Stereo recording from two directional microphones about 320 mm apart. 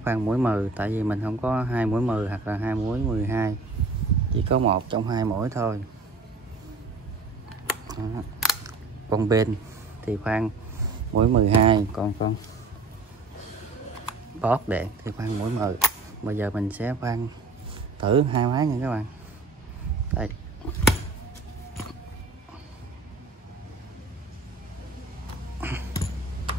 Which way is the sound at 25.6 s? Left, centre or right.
Centre.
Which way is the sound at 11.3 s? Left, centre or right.
Centre.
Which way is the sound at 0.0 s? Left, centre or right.
Centre.